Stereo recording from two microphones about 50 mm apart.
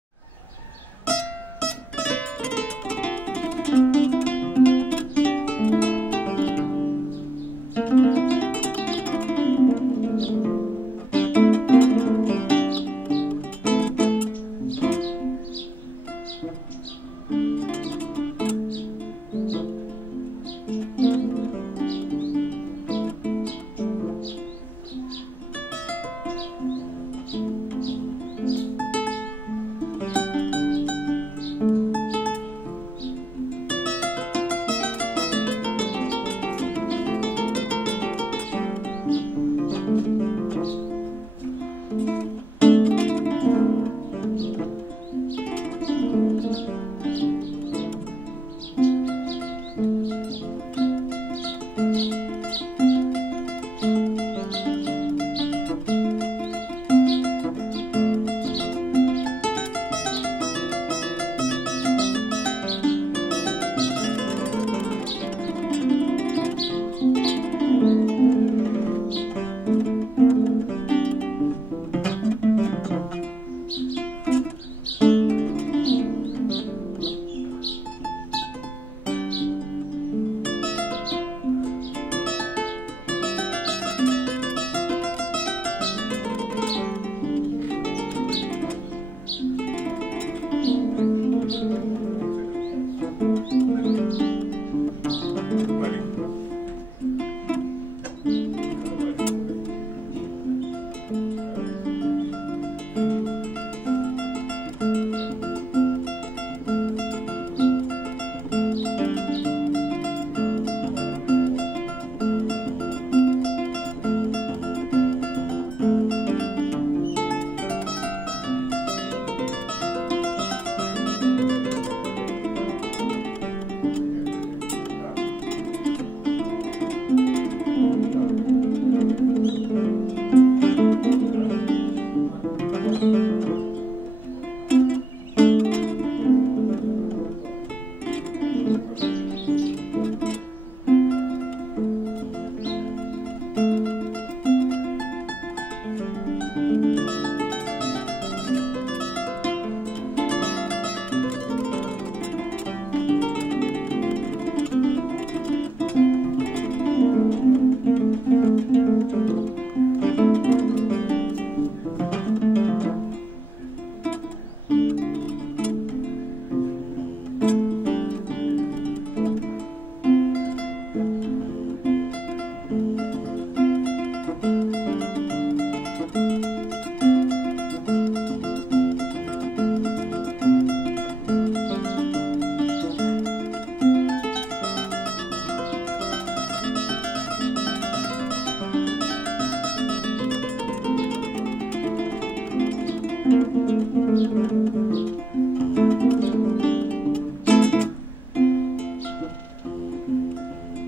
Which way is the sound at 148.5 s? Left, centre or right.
Left.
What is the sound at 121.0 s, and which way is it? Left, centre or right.
Harp, left.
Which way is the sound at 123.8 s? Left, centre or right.
Left.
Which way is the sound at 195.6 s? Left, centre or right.
Left.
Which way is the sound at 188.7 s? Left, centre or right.
Left.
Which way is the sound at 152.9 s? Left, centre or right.
Left.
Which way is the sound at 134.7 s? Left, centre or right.
Left.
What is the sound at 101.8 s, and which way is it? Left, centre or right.
Music, left.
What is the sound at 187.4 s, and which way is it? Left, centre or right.
Music, left.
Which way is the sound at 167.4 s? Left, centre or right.
Left.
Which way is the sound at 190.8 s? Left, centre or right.
Left.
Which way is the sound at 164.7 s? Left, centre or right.
Left.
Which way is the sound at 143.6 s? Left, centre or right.
Left.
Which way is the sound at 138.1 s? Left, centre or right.
Left.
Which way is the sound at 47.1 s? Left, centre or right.
Left.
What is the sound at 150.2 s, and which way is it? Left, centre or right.
Music, left.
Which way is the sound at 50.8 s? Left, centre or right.
Left.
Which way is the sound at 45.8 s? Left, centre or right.
Left.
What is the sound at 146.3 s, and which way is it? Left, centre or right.
Harp, left.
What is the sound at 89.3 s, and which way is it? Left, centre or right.
Music, left.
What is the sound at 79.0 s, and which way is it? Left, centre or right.
Music, left.